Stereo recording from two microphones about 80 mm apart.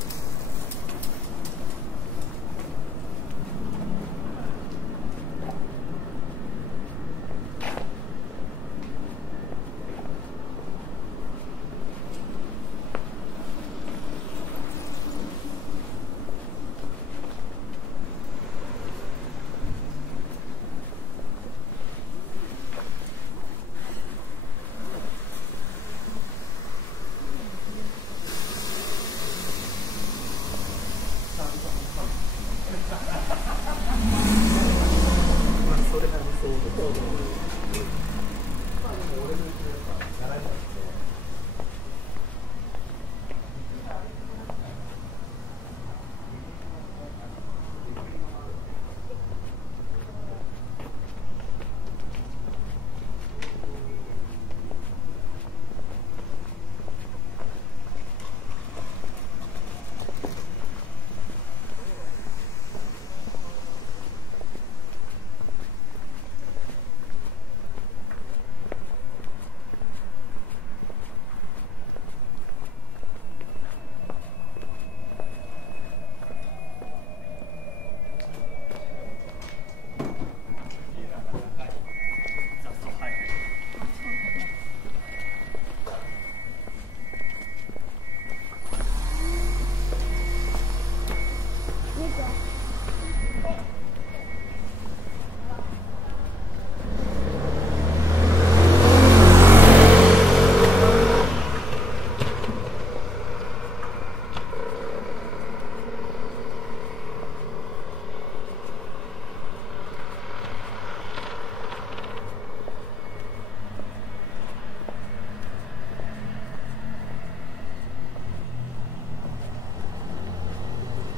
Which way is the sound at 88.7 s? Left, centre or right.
Right.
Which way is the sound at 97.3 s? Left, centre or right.
Right.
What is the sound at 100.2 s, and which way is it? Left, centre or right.
Vehicle, centre.